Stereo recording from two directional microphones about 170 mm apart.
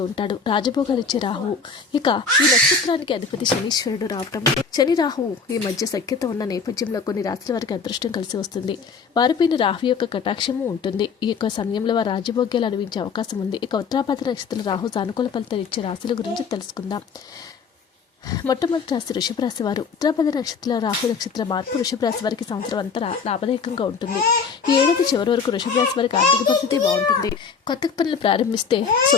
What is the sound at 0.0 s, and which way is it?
Speech, 30° left (ahead or behind).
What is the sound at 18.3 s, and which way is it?
A woman's voice, 20° left (ahead or behind).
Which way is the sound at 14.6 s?
25° left (ahead or behind).